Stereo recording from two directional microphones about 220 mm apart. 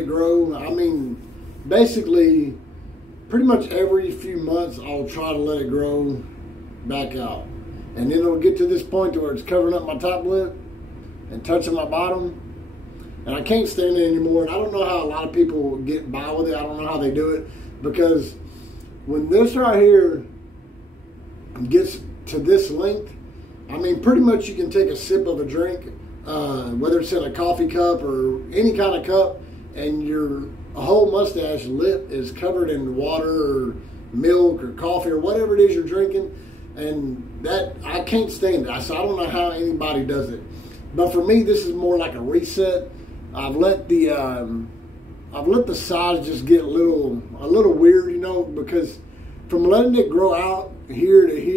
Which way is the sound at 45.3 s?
10° left (ahead or behind).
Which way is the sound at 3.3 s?
5° left (ahead or behind).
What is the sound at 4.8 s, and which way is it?
A man's voice, 10° left (ahead or behind).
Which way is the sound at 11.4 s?
5° left (ahead or behind).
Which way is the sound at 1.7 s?
5° left (ahead or behind).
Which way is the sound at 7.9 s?
10° left (ahead or behind).